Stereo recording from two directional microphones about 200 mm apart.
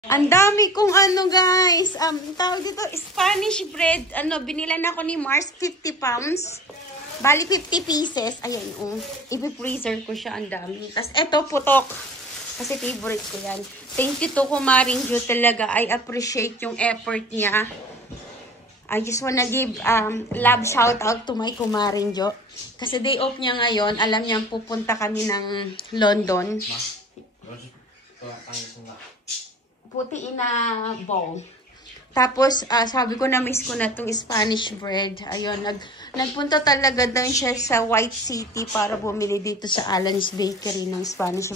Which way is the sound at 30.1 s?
35° left (ahead or behind).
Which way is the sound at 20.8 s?
15° left (ahead or behind).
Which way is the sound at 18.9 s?
15° left (ahead or behind).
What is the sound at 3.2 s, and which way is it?
A woman's voice, centre (ahead or behind).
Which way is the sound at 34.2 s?
20° left (ahead or behind).